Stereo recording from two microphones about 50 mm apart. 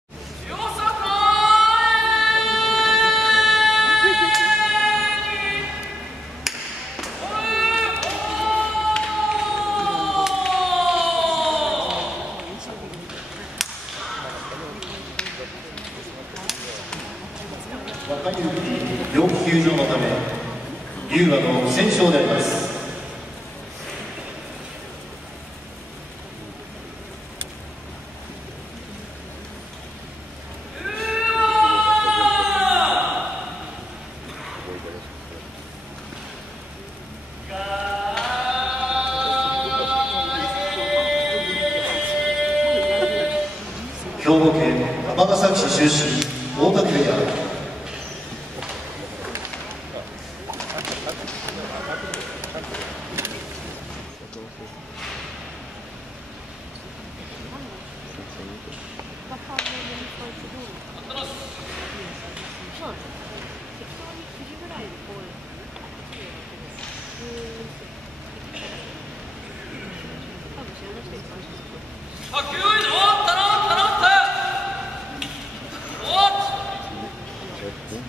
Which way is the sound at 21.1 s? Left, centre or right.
Centre.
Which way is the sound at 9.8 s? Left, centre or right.
Centre.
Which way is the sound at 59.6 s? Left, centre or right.
Centre.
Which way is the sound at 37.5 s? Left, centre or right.
Centre.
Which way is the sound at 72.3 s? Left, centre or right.
Centre.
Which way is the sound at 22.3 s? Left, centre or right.
Centre.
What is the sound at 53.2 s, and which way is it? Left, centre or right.
Vehicle, right.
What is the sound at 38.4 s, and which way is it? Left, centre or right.
Chant, centre.